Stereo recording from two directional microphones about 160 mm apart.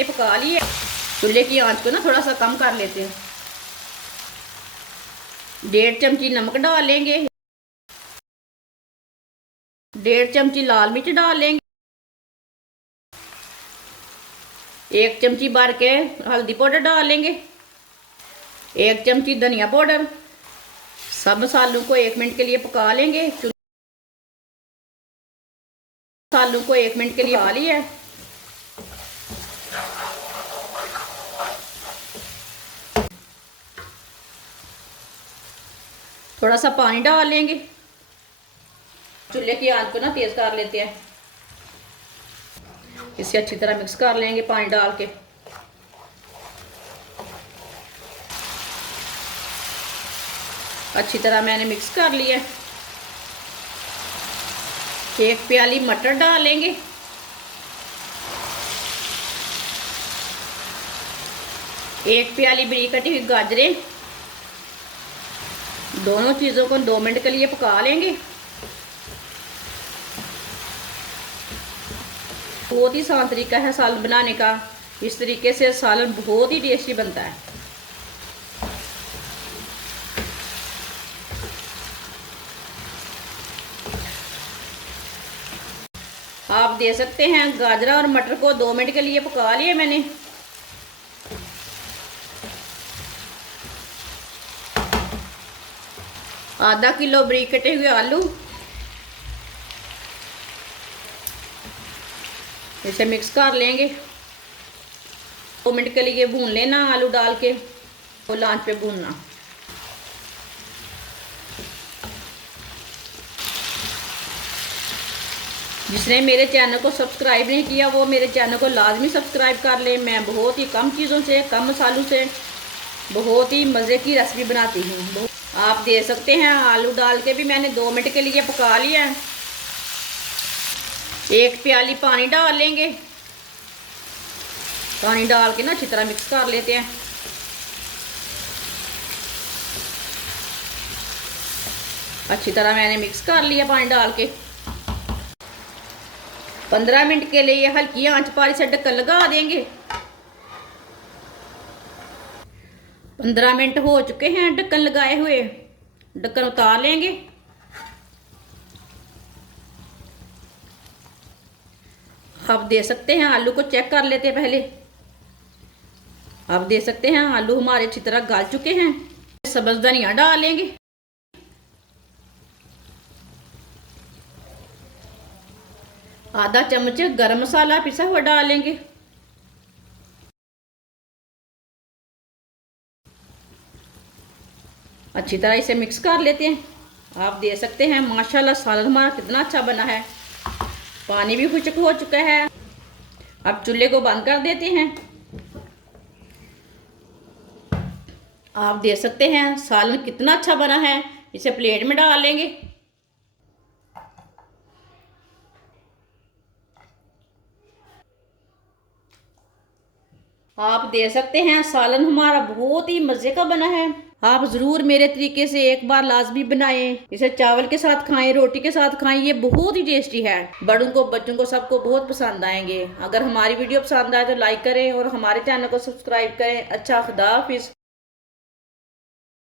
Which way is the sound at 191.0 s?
70° right (ahead or behind).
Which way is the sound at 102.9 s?
70° right (ahead or behind).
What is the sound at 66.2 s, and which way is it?
Speech, 75° right (ahead or behind).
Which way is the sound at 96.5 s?
75° right (ahead or behind).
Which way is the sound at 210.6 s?
55° right (ahead or behind).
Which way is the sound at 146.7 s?
70° right (ahead or behind).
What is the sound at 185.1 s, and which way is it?
Speech, 70° right (ahead or behind).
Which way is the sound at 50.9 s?
75° right (ahead or behind).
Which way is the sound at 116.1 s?
75° right (ahead or behind).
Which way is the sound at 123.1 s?
75° right (ahead or behind).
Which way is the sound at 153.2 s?
75° right (ahead or behind).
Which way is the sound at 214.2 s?
65° right (ahead or behind).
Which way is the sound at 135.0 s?
75° right (ahead or behind).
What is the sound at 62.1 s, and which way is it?
Speech, 65° right (ahead or behind).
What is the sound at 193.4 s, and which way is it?
Speech, 65° right (ahead or behind).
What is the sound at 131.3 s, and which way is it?
Speech, 75° right (ahead or behind).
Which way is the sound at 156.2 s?
65° right (ahead or behind).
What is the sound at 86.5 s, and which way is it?
Speech, 70° right (ahead or behind).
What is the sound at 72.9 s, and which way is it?
Speech, 70° right (ahead or behind).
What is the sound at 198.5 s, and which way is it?
A woman's voice, 60° right (ahead or behind).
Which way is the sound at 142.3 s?
75° right (ahead or behind).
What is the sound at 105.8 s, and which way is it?
A woman's voice, 75° right (ahead or behind).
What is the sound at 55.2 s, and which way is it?
Speech, 70° right (ahead or behind).